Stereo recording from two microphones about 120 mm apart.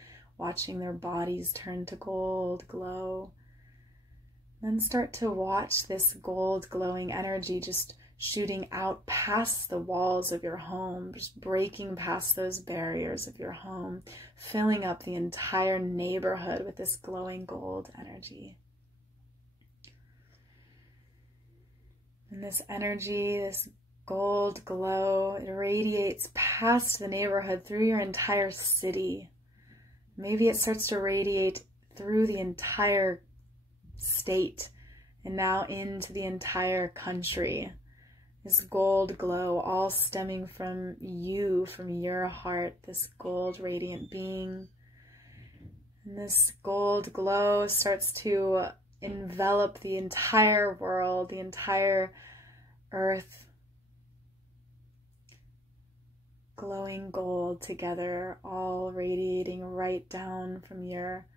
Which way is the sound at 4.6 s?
25° right (ahead or behind).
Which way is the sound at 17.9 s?
30° right (ahead or behind).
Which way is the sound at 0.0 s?
25° right (ahead or behind).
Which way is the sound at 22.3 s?
20° right (ahead or behind).